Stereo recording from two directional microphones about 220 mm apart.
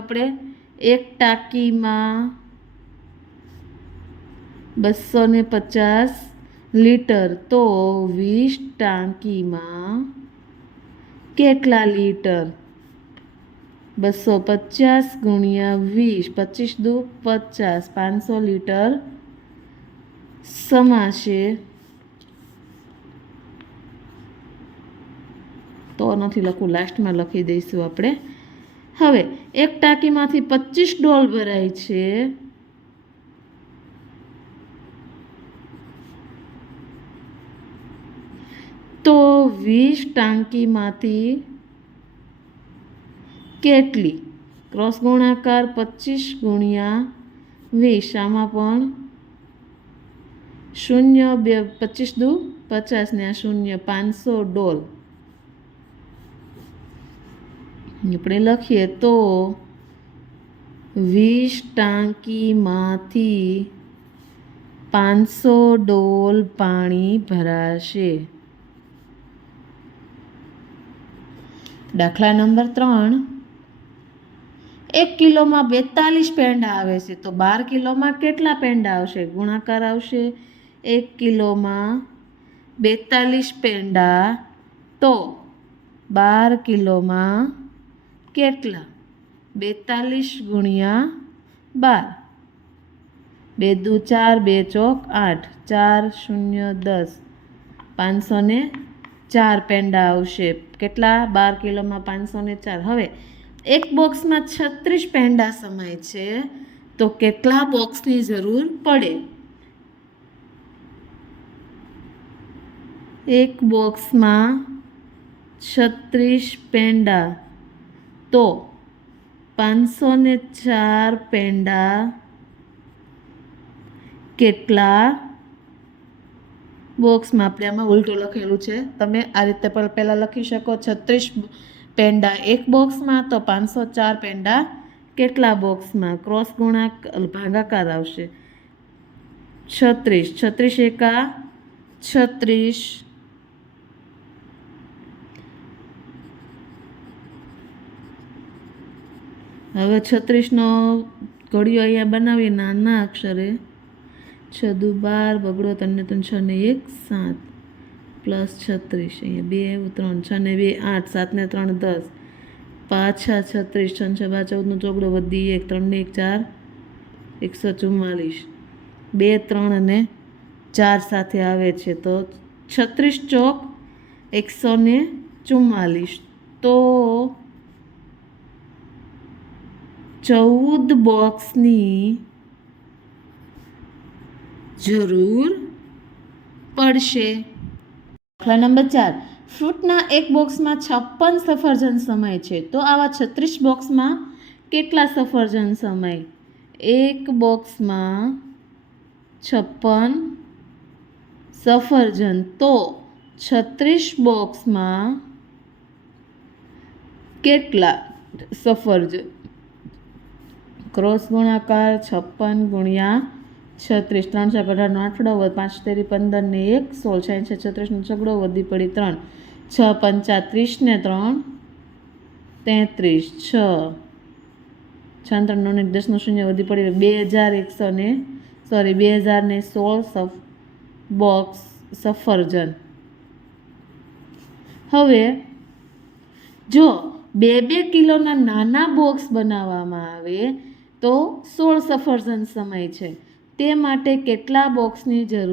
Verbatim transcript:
આપણે એક ટાંકીમાં બસો ને પચાસ લીટર, તો વીસ ટાંકીમાં કેટલા લીટર? બસો પચાસ ગુણ્યા વીસ, પચીસ દુ પચાસ, પાંચસો લીટર સમાશે. તો નથી લખવું, લાસ્ટમાં લખી દઈશું આપણે. હવે એક ટાંકીમાંથી પચીસ ડોલ ભરાય છે, તો વીસ ટાંકીમાંથી કેટલી? ક્રોસ ગુણાકાર પચીસ ગુણ્યા વીસ, આમાં પણ શૂન્ય, બે પચીસ દુ પચાસ ને આ શૂન્ય, પાંચસો ડોલ આપણે લખીએ. તો વીસ ટાંકીમાંથી પાંચસો ડોલ પાણી ભરાશે. દાખલા નંબર ત્રણ, એક કિલોમાં બેતાલીસ પેંડા આવે છે, તો બાર કિલોમાં કેટલા પેંડા આવશે? ગુણાકાર આવશે. એક કિલોમાં બેતાલીસ પેંડા, તો બાર કિલોમાં કેટલા? બેતાલીસ ગુણ્યા બાર, બે દુ ચાર, બે ચોક આઠ, ચાર શૂન્ય દસ, પાંચસો ને ચાર પેંડા આવશે. કેટલા? બાર કિલોમાં પાંચસો ને ચાર. હવે એક બોક્સમાં છત્રીસ પેંડા સમાય છે, તો કેટલા બોક્સની જરૂર પડે? એક બોક્સમાં છત્રીસ પેંડા, તો પાંચસો ને ચાર પેંડા કેટલા બોક્સમાં? આપણે આમાં ઉલટું લખેલું છે, તમે આ રીતે પણ પહેલાં લખી શકો. છત્રીસ પેંડા એક બોક્સમાં, તો પાંચસો ચાર પેંડા કેટલા બોક્સમાં? ક્રોસ ગુણાકાર ભાગાકાર આવશે. છત્રીસ, છત્રીસ એકા છત્રીસ, હવે છત્રીસનો ઘડિયો અહીંયા બનાવીએ નાના અક્ષરે. છ દુ બાર, બગડો ત્રણને ત્રણ, છ ને એક સાત, પ્લસ છત્રીસ, અહીંયા બે ત્રણ, છ ને બે આઠ, સાત ને ત્રણ દસ, પાછા છત્રીસ, છ છ બાર ચૌદનો ચોગડો વધી એક, ત્રણ ને એક ચાર, એકસો ચુમ્માલીસ, બે ત્રણ અને ચાર સાથે આવે છે, તો છત્રીસ ચોક એકસો ને ચુમ્માલીસ. તો ચૌદ બોક્સની જરૂર પડશે. દાખલા નંબર ચાર, ફ્રૂટના એક બોક્સમાં છપ્પન સફરજન સમાય છે, તો આવા છત્રીસ બોક્સમાં કેટલા સફરજન સમાય? એક બોક્સમાં છપ્પન સફરજન, તો છત્રીસ બોક્સમાં કેટલા સફરજન? ક્રોસ ગુણાકાર છપ્પન ગુણ્યા છત્રીસ, ત્રણ ચાર અઢારનો આઠડો, પાંચ તેરી પંદર ને એક સોળ, સાઠ છે છત્રીસનો છગડો વધી પડી ત્રણ, છ પંચા ત્રીસ ને ત્રણ તેત્રીસ, છ છ ત્રણ નવ ને દસનો શૂન્ય વધી પડી બે હજાર એકસો ને સોરી બે હજાર ને સોળ સફ બોક્સ સફરજન. હવે જો બે બે કિલોના નાના બોક્સ બનાવવામાં આવે તો સોળ સફરજન સમય છે, તે માટે કેટલા બોક્સની જરૂર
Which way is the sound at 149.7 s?
35° right (ahead or behind).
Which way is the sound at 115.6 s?
40° right (ahead or behind).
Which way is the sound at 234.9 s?
25° right (ahead or behind).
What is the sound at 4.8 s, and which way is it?
A woman's voice, 35° right (ahead or behind).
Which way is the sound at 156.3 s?
40° right (ahead or behind).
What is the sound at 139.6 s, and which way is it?
A woman's voice, 40° right (ahead or behind).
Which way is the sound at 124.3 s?
45° right (ahead or behind).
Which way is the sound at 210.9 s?
30° right (ahead or behind).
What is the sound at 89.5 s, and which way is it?
Speech, 35° right (ahead or behind).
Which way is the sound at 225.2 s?
30° right (ahead or behind).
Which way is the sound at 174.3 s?
40° right (ahead or behind).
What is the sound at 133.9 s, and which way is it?
A woman's voice, 35° right (ahead or behind).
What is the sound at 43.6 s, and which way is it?
A woman's voice, 35° right (ahead or behind).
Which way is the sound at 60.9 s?
30° right (ahead or behind).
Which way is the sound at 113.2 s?
40° right (ahead or behind).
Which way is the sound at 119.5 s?
45° right (ahead or behind).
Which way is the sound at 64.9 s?
35° right (ahead or behind).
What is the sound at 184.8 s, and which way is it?
A woman's voice, 45° right (ahead or behind).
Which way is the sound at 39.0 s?
30° right (ahead or behind).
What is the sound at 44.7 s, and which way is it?
Speech, 30° right (ahead or behind).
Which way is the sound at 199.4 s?
30° right (ahead or behind).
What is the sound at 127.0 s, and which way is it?
A woman's voice, 40° right (ahead or behind).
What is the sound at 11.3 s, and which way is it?
A woman's voice, 35° right (ahead or behind).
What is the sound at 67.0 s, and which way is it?
A woman's voice, 35° right (ahead or behind).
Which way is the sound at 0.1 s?
40° right (ahead or behind).